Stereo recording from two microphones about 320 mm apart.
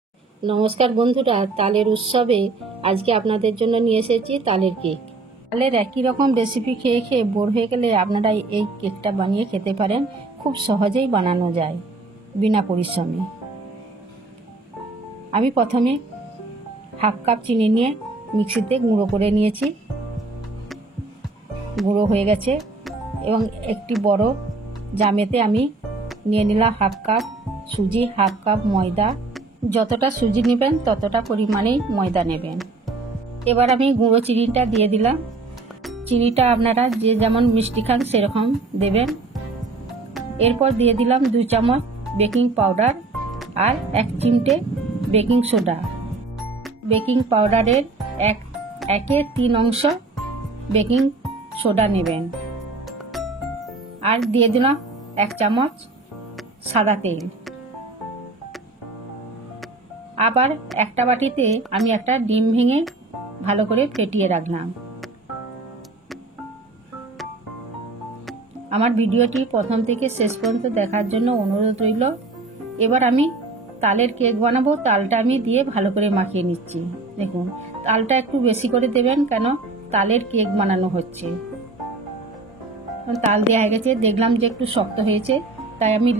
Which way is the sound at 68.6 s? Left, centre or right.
Centre.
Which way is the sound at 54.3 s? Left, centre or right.
Centre.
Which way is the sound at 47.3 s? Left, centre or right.
Right.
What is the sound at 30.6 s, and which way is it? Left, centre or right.
A woman's voice, centre.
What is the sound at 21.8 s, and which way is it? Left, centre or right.
Speech, centre.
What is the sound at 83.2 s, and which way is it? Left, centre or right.
A woman's voice, right.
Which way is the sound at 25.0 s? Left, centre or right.
Centre.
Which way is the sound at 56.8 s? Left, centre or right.
Centre.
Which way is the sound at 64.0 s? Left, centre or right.
Right.